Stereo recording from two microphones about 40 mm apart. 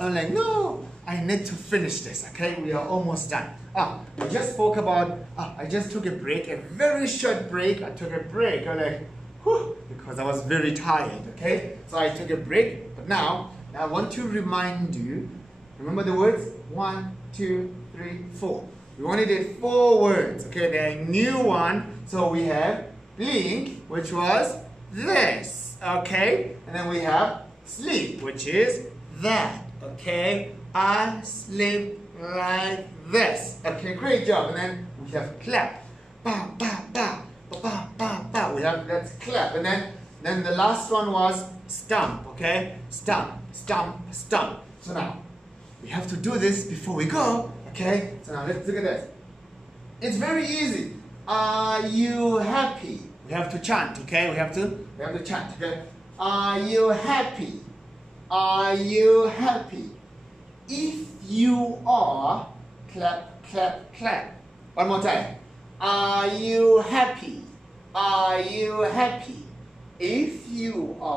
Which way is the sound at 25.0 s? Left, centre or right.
Left.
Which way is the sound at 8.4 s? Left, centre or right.
Centre.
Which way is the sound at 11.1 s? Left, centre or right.
Centre.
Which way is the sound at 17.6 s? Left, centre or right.
Centre.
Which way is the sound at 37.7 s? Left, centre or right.
Centre.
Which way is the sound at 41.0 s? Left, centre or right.
Centre.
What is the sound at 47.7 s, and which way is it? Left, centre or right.
A man's voice, centre.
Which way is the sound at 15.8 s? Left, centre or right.
Centre.